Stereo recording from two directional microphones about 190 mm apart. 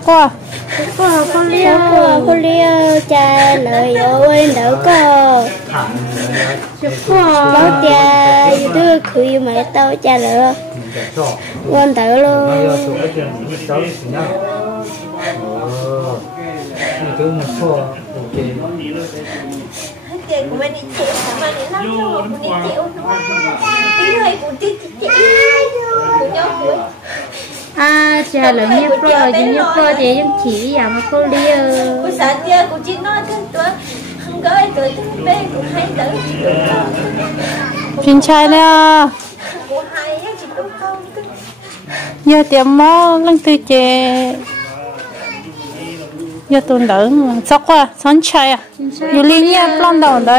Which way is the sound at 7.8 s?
30° right (ahead or behind).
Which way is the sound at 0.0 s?
15° left (ahead or behind).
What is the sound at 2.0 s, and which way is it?
Speech, 35° right (ahead or behind).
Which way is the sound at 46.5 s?
Centre (ahead or behind).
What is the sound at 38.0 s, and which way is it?
Speech, centre (ahead or behind).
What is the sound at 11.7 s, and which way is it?
Speech, 35° right (ahead or behind).